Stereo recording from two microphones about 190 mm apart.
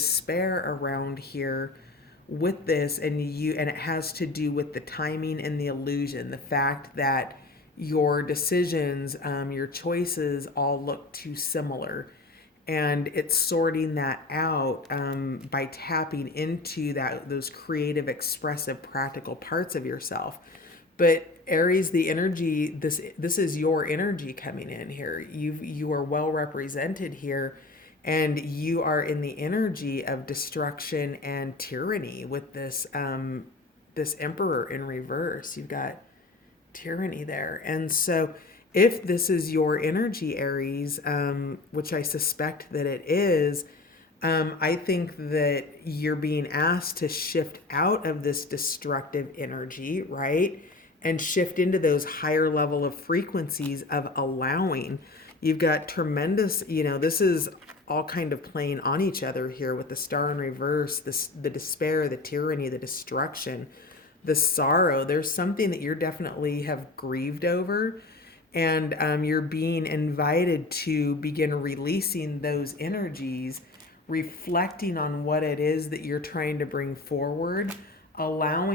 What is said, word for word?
despair around here with this, and you and it has to do with the timing and the illusion, the fact that your decisions, um, your choices all look too similar. And it's sorting that out um, by tapping into that those creative, expressive, practical parts of yourself. But Aries, the energy, this this is your energy coming in here. You you are well represented here, and you are in the energy of destruction and tyranny with this um, this Emperor in reverse. You've got tyranny there, and so if this is your energy, Aries, um, which I suspect that it is, um, I think that you're being asked to shift out of this destructive energy, right? And shift into those higher level of frequencies of allowing. You've got tremendous, you know, this is all kind of playing on each other here with the star in reverse, this, the despair, the tyranny, the destruction, the sorrow. There's something that you're definitely have grieved over. And um, you're being invited to begin releasing those energies, reflecting on what it is that you're trying to bring forward, allowing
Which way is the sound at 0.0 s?
55° left (ahead or behind).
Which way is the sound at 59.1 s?
50° left (ahead or behind).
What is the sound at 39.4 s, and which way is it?
Speech, 50° left (ahead or behind).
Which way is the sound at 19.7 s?
50° left (ahead or behind).